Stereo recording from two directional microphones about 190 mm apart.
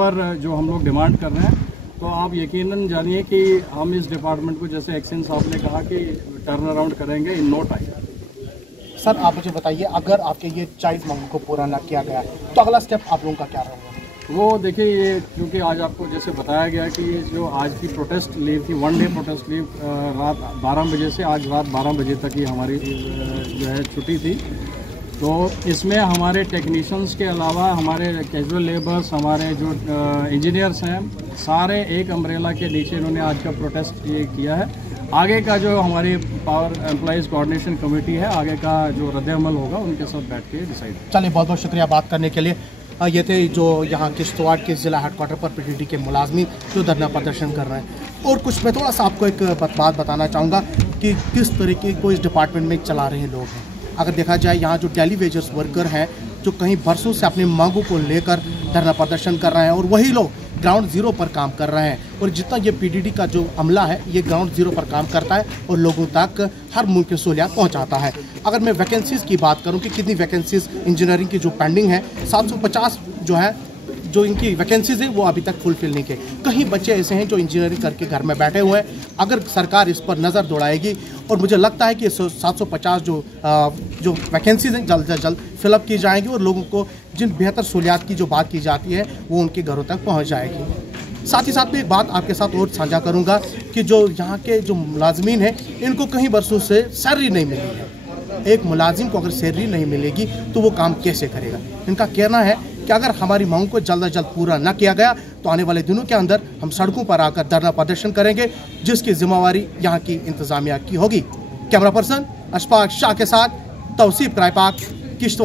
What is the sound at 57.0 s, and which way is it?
Speech, 15° right (ahead or behind).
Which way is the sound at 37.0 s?
15° left (ahead or behind).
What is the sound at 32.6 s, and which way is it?
Speech, 10° right (ahead or behind).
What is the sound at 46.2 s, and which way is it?
Speech, centre (ahead or behind).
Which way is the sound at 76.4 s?
5° right (ahead or behind).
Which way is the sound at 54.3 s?
5° left (ahead or behind).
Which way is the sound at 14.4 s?
15° left (ahead or behind).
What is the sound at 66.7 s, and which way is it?
Speech, centre (ahead or behind).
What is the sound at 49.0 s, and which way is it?
Speech, 5° left (ahead or behind).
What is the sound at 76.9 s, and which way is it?
Speech, 25° right (ahead or behind).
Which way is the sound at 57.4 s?
5° left (ahead or behind).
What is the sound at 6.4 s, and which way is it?
Speech, 15° left (ahead or behind).